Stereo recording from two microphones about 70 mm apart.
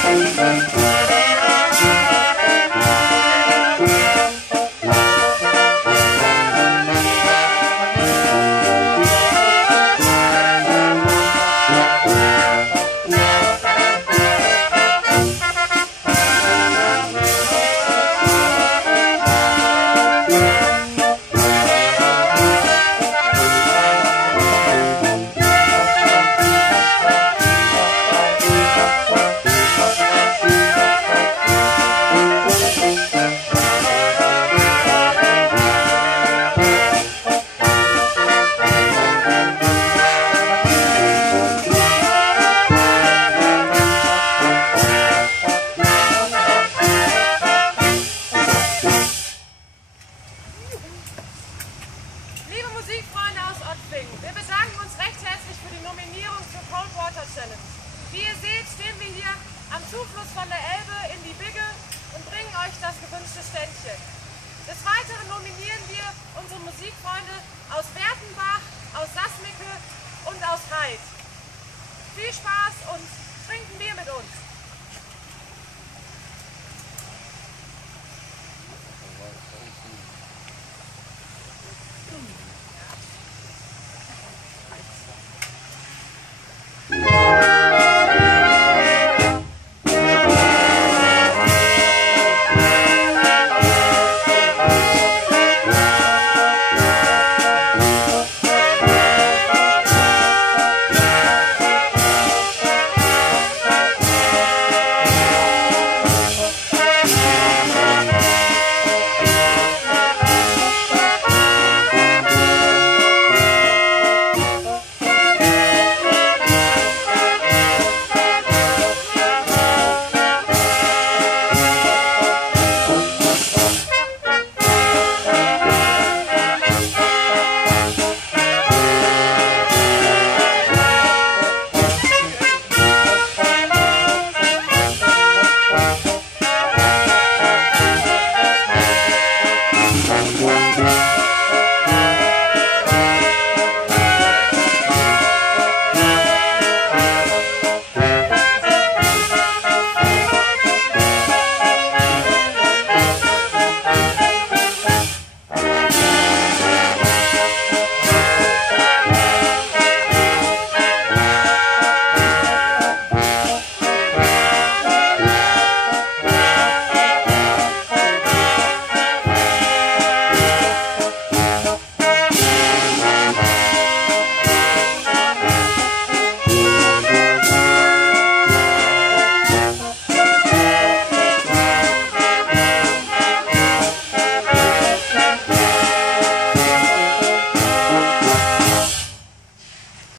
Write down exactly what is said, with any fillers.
Wir bedanken uns recht herzlich für die Nominierung zur Cold Water Challenge. Wie ihr seht, stehen wir hier am Zufluss von der Elbe in die Bigge und bringen euch das gewünschte Ständchen. Des Weiteren nominieren wir unsere Musikfreunde aus Wertenbach, aus Sassmicke und aus Heid. Viel Spaß und trinken Bier mit uns!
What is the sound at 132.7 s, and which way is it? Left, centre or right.
Music, left.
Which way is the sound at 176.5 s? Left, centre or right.
Centre.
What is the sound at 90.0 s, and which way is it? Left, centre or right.
Brass instrument, left.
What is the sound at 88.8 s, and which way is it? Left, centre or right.
Brass instrument, left.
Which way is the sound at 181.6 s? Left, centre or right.
Left.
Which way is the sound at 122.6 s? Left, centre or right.
Left.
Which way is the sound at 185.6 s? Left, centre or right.
Left.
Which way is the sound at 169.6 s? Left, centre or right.
Left.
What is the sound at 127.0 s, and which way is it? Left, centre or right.
Music, left.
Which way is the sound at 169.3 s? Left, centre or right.
Left.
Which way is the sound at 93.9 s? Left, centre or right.
Left.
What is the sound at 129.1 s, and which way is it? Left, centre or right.
Music, left.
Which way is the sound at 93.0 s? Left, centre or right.
Centre.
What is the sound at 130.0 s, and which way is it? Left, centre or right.
Music, left.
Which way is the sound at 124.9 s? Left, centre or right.
Centre.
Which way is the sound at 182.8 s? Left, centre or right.
Centre.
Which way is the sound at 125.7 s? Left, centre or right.
Left.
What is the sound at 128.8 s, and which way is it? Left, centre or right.
Music, left.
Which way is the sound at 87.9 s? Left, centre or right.
Left.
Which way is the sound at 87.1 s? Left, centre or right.
Left.